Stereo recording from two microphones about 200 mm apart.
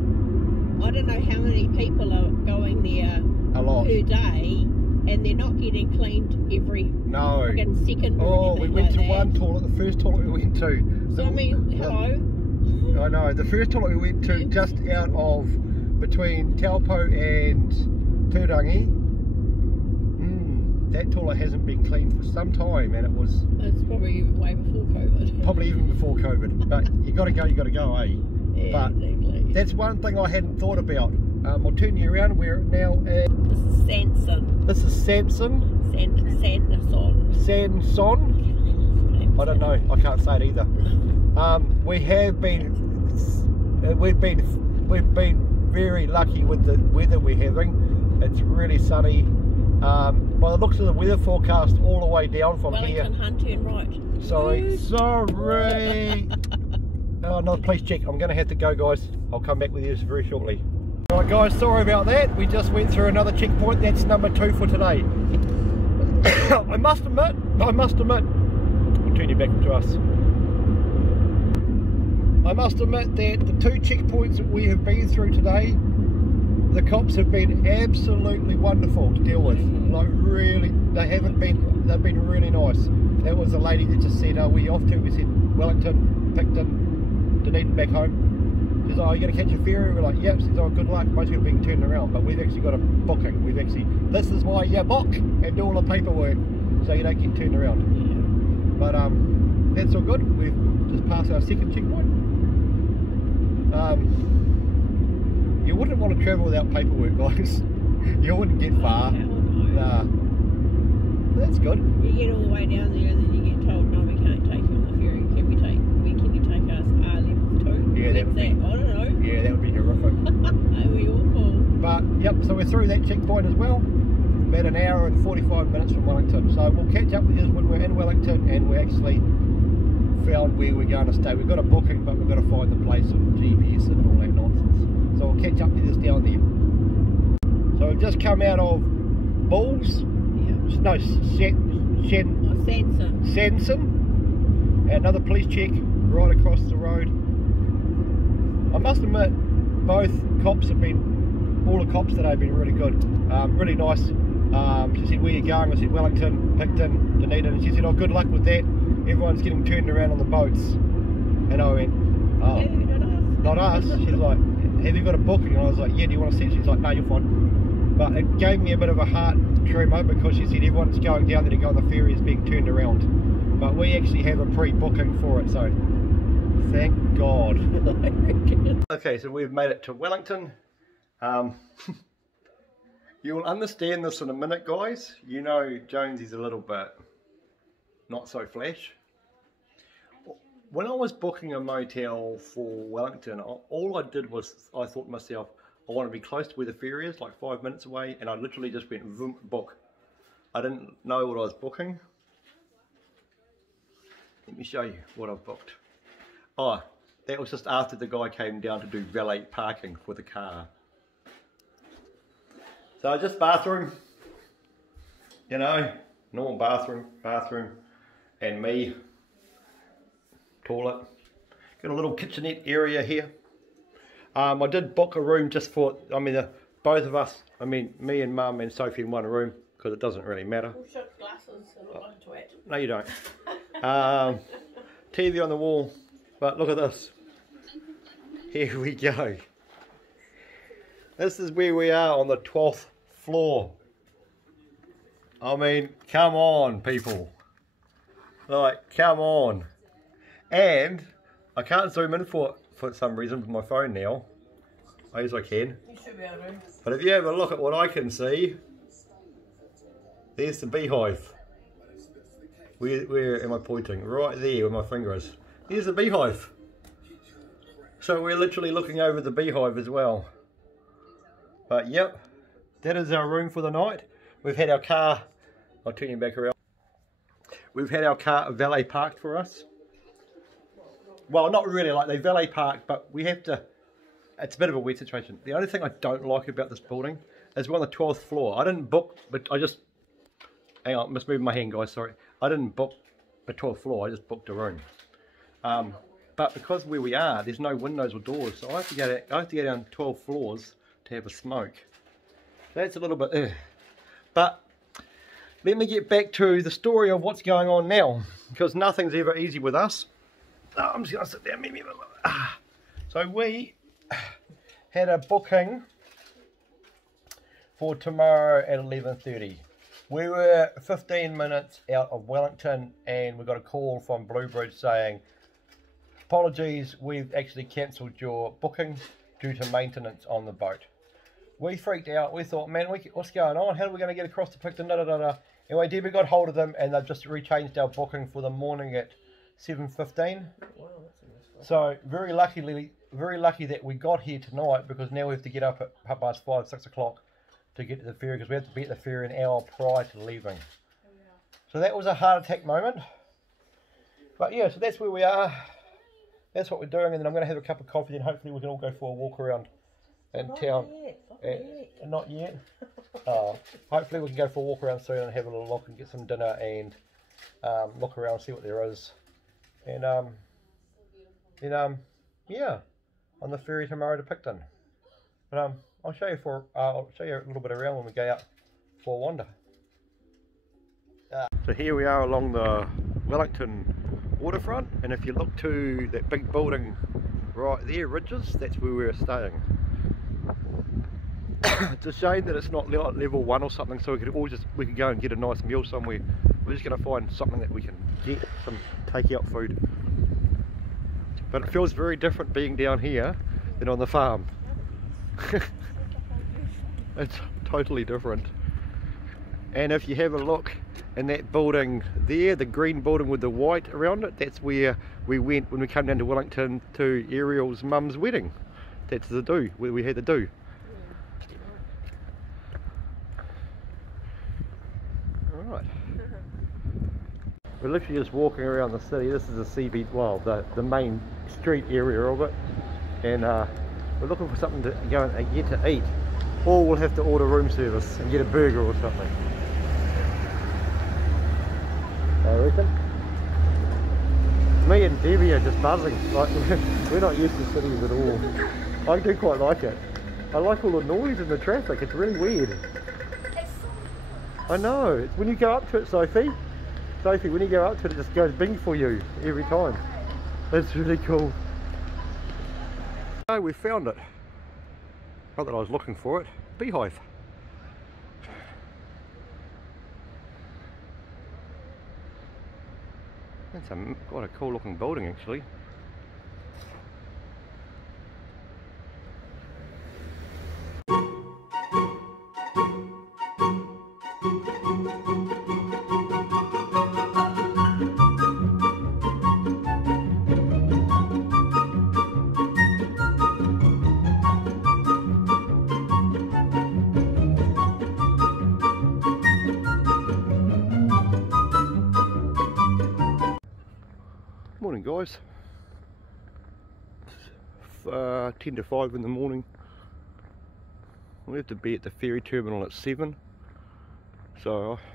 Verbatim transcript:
I don't know how many people are going there a lot per day, and they're not getting cleaned every no. friggin' second. Oh, we went like to that. one toilet, the first toilet we went to. So, I mean, hello? I know, the first toilet we went to just out of between Taupo and Turangi, mm, that toilet hasn't been cleaned for some time, and it was... It's probably way before COVID. Probably even before COVID, but you got to go, you got to go, eh? Yeah, but exactly. That's one thing I hadn't thought about. Um, I'll turn you around, we're now at... This is Sanson. This is Samson? San, Sanson. Sanson? I don't know, I can't say it either. Um, we have been, we've been, we've been very lucky with the weather we're having. It's really sunny. Um, by the looks of the weather forecast, all the way down from Wellington, here. Hunt, turn right. Sorry, sorry. Oh, another police check. I'm going to have to go, guys. I'll come back with you very shortly. Alright guys, sorry about that. We just went through another checkpoint. That's number two for today. I must admit, I must admit, I'll turn you back to us. I must admit that the two checkpoints that we have been through today, the cops have been absolutely wonderful to deal with. Like really, they haven't been, they've been really nice. That was a lady that just said, "Are we off to?" We said, "Wellington, Picton, Dunedin, back home." She says, "Oh, you're going to catch a ferry?" We're like, "Yep." She says, "Oh, good luck." Most people are being turned around, but we've actually got a booking. We've actually, this is why you book and do all the paperwork so you don't get turned around. Yeah. But um, that's all good. We've just passed our second checkpoint. Um, you wouldn't want to travel without paperwork, guys. You wouldn't get far. Nah. But that's good. You get all the way down there and then you get told, "No, we can't take you on the ferry. Can we take? When can you take us? R level two?" Yeah, that would be. I don't know. Yeah, that would be horrific. That would be awful. But yep, so we're through that checkpoint as well. About an hour and forty-five minutes from Wellington. So we'll catch up with you when we're in Wellington and we're actually found where we're going to stay. We've got a booking, but we've got to find the place and G P S and all that nonsense. So we'll catch up with us down there. So we've just come out of Bulls. Yeah. No, Shen, Shen, oh, Sanson. Sanson. Another police check right across the road. I must admit, both cops have been, all the cops today have been really good. Um, really nice. Um, she said, "Where are you going?" I said, "Wellington, Picton, Dunedin." And she said, "Oh, good luck with that. Everyone's getting turned around on the boats." And I went, "Oh, yeah, not us." Not us. She's like, "Have you got a booking?" And I was like, "Yeah, do you want to see it?" She's like, "No, you're fine." But it gave me a bit of a heart tremor because she said everyone's going down there to go on the ferry is being turned around. But we actually have a pre-booking for it, so thank God. Okay, so we've made it to Wellington. Um, you'll understand this in a minute, guys. You know Jonesy's a little bit not so flash. When I was booking a motel for Wellington, all I did was, I thought to myself, I want to be close to where the ferry is, like five minutes away, and I literally just went, vroom, book. I didn't know what I was booking. Let me show you what I've booked. Oh, that was just after the guy came down to do valet parking for the car. So just bathroom, you know, normal bathroom, bathroom, and me, toilet. Got a little kitchenette area here. Um, I did book a room just for, I mean, the, both of us, I mean, me and Mum and Sophie in one room, because it doesn't really matter. We'll shut glasses and look like a twat. No, you don't. um, T V on the wall, but look at this. Here we go. This is where we are on the twelfth floor. I mean, come on, people. Like, come on. And I can't zoom in for for some reason with my phone now. I guess I can. You should be able to. But if you have a look at what I can see, there's the beehive. Where, where am I pointing? Right there where my finger is. Here's the beehive. So we're literally looking over the beehive as well. But yep, that is our room for the night. We've had our car, I'll turn you back around. We've had our car valet parked for us. Well, not really, like they valet parked, but we have to, it's a bit of a weird situation. The only thing I don't like about this building is we're on the twelfth floor. I didn't book, but I just, hang on, I'm just moving my hand, guys, sorry. I didn't book the twelfth floor, I just booked a room. Um, but because where we are, there's no windows or doors, so I have to get, I have to get down twelve floors to have a smoke. That's a little bit, ugh. But let me get back to the story of what's going on now, because nothing's ever easy with us. Oh, I'm just going to sit down. So we had a booking for tomorrow at eleven thirty. We were fifteen minutes out of Wellington and we got a call from Bluebridge saying, apologies, we've actually cancelled your booking due to maintenance on the boat. We freaked out. We thought, man, we, what's going on? How are we going to get across to Picton? Da, da, da, da. Anyway, Debbie got hold of them and they've just rechanged our booking for the morning at seven fifteen. Wow, that's a nice. So very luckily, very lucky that we got here tonight, because now we have to get up at half past five, six o'clock to get to the ferry, because we have to be at the ferry an hour prior to leaving. Oh, yeah. So that was a heart attack moment. But yeah, so that's where we are. That's what we're doing, and then I'm going to have a cup of coffee and hopefully we can all go for a walk around in not town. Yet, not, and, yet. not yet. uh, hopefully we can go for a walk around soon and have a little look and get some dinner and um, look around, see what there is. And um, then um, yeah, on the ferry tomorrow to Picton. But um, I'll show you for uh, I'll show you a little bit around when we go out for a wander. Uh, so here we are along the Wellington waterfront, and if you look to that big building right there, Ridges, that's where we're staying. It's a shame that it's not level one or something, so we could all just we could go and get a nice meal somewhere. We're just going to find something that we can get, some take-out food. But it feels very different being down here than on the farm. It's totally different. And if you have a look in that building there, the green building with the white around it, that's where we went when we came down to Wellington to Ariel's mum's wedding. That's the do, where we had the do. Alright. We're literally just walking around the city. This is the C B, well, the, the main street area of it. And uh, we're looking for something to go and get to eat. Or we'll have to order room service and get a burger or something. I reckon. Me and Debbie are just buzzing. Like, we're not used to cities at all. I do quite like it. I like all the noise and the traffic. It's really weird. I know. It's when you go up to it, Sophie. Sophie, when you go up to it, it just goes bing for you every time. It's really cool. Oh, we found it. Not that I was looking for it. Beehive. That's a, quite a cool looking building actually. Morning guys, it's uh, ten to five in the morning. We have to be at the ferry terminal at seven, so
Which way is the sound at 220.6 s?
Centre (ahead or behind).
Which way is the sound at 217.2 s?
10° left (ahead or behind).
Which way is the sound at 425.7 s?
5° right (ahead or behind).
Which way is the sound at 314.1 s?
Centre (ahead or behind).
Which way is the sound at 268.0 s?
10° right (ahead or behind).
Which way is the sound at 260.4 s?
5° right (ahead or behind).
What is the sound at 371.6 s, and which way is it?
Speech, 5° left (ahead or behind).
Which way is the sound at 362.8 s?
30° left (ahead or behind).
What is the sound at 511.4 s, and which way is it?
Speech, 5° left (ahead or behind).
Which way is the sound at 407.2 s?
Centre (ahead or behind).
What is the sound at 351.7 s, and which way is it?
Speech, 5° right (ahead or behind).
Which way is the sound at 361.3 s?
35° left (ahead or behind).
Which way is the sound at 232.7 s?
5° left (ahead or behind).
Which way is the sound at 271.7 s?
5° right (ahead or behind).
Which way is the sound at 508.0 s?
Centre (ahead or behind).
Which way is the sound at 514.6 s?
Centre (ahead or behind).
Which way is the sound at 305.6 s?
5° right (ahead or behind).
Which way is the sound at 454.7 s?
Centre (ahead or behind).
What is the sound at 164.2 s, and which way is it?
Speech, 5° right (ahead or behind).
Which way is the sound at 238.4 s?
5° left (ahead or behind).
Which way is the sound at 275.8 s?
10° right (ahead or behind).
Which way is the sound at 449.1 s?
5° right (ahead or behind).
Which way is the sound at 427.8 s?
Centre (ahead or behind).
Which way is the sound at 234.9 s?
Centre (ahead or behind).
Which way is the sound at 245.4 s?
Centre (ahead or behind).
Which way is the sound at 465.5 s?
5° right (ahead or behind).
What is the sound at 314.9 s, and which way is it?
Speech, 5° right (ahead or behind).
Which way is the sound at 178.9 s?
Centre (ahead or behind).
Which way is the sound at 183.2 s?
5° left (ahead or behind).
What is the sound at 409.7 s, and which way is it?
Speech, 5° left (ahead or behind).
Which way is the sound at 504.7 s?
5° left (ahead or behind).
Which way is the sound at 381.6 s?
10° left (ahead or behind).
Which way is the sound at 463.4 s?
5° right (ahead or behind).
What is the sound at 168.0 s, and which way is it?
Speech, 5° right (ahead or behind).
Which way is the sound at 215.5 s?
5° left (ahead or behind).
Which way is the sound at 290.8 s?
5° right (ahead or behind).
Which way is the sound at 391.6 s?
5° left (ahead or behind).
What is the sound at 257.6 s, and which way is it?
Speech, 5° right (ahead or behind).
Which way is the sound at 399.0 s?
15° left (ahead or behind).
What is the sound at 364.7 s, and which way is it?
Speech, centre (ahead or behind).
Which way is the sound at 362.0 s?
5° left (ahead or behind).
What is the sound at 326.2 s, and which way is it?
Speech, centre (ahead or behind).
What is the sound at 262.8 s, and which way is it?
Speech, 5° right (ahead or behind).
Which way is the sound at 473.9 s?
Centre (ahead or behind).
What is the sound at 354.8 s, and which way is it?
Speech, centre (ahead or behind).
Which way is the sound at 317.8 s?
Centre (ahead or behind).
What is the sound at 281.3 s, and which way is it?
Speech, 5° right (ahead or behind).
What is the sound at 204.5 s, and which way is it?
Speech, 5° right (ahead or behind).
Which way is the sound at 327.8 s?
Centre (ahead or behind).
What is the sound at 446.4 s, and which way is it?
Speech, 10° right (ahead or behind).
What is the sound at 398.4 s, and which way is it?
Speech, 35° right (ahead or behind).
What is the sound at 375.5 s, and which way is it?
Speech, 5° left (ahead or behind).